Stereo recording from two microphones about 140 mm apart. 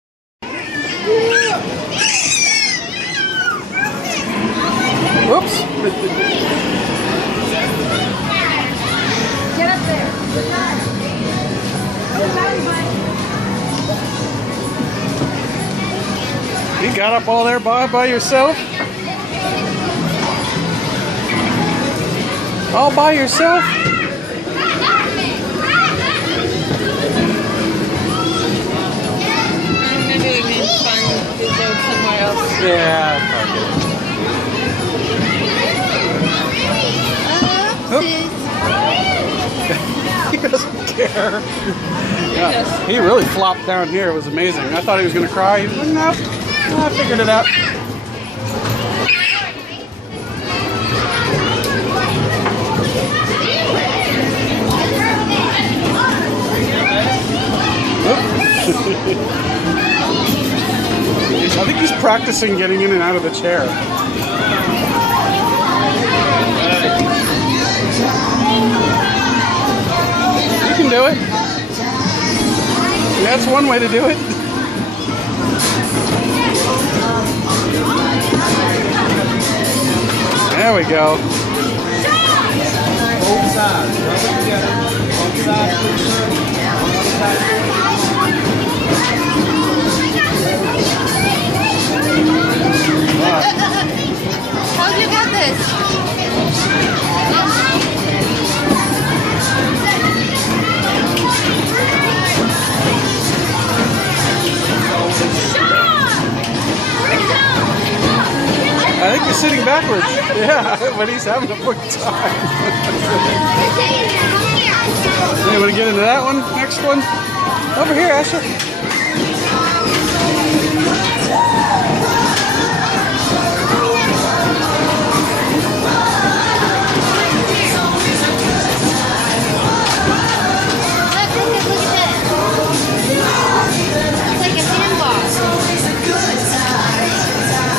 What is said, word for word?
Whoops! Get up there. Good night. You got up all there by, by yourself? All by yourself? Maybe we can find the joke somewhere else. Yeah. He doesn't care. Yeah, he really flopped down here. It was amazing. I thought he was going to cry. He was like, no, no, I figured it out. I think he's practicing getting in and out of the chair. You can do it. That's one way to do it. There we go. Both sides. Both sides. How'd you get this? I think you're sitting backwards. Yeah, but he's having a good time. You want to get into that one? Next one? Over here, Asher.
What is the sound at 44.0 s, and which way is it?
Speech, 15° right (ahead or behind).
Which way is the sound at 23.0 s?
15° right (ahead or behind).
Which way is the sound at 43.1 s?
30° right (ahead or behind).